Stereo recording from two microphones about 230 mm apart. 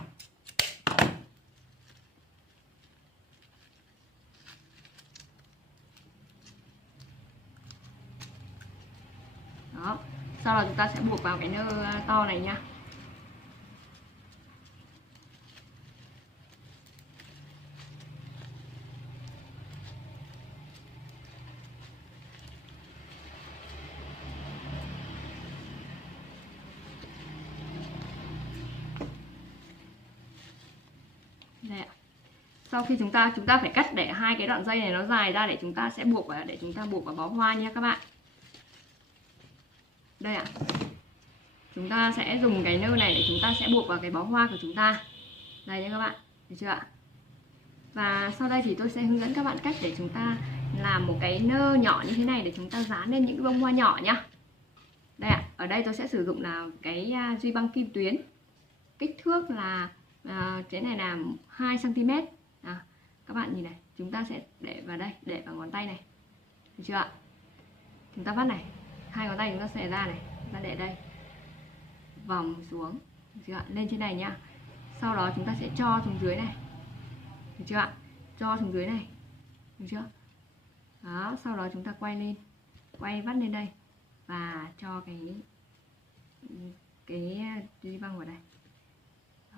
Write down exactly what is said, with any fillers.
Đó, sau đó chúng ta sẽ buộc vào cái nơ to này nha. Đây. Sau khi chúng ta chúng ta phải cắt để hai cái đoạn dây này nó dài ra để chúng ta sẽ buộc vào, để chúng ta buộc vào bó hoa nha các bạn. Đây ạ. Chúng ta sẽ dùng cái nơ này để chúng ta sẽ buộc vào cái bó hoa của chúng ta. Đây nha các bạn, được chưa ạ? Và sau đây thì tôi sẽ hướng dẫn các bạn cách để chúng ta làm một cái nơ nhỏ như thế này để chúng ta dán lên những cái bông hoa nhỏ nhá. Đây ạ, ở đây tôi sẽ sử dụng là cái duy băng kim tuyến. Kích thước là à, cái này là hai xăng ti mét. À, các bạn nhìn này, chúng ta sẽ để vào đây, để vào ngón tay này. Được chưa ạ? Chúng ta vắt này, hai ngón tay chúng ta xòe ra này, chúng ta để đây, vòng xuống, được chưa ạ? Lên trên này nhá. Sau đó chúng ta sẽ cho xuống dưới này, được chưa ạ? Cho xuống dưới này, được chưa? Đó, sau đó chúng ta quay lên, quay vắt lên đây và cho cái cái duy băng vào đây.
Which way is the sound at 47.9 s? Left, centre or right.
Centre.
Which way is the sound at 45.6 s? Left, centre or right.
Centre.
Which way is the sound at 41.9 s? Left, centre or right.
Centre.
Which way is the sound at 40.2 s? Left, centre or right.
Centre.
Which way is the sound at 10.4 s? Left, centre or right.
Centre.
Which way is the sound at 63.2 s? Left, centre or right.
Centre.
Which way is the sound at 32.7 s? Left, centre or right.
Centre.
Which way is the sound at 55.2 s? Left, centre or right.
Centre.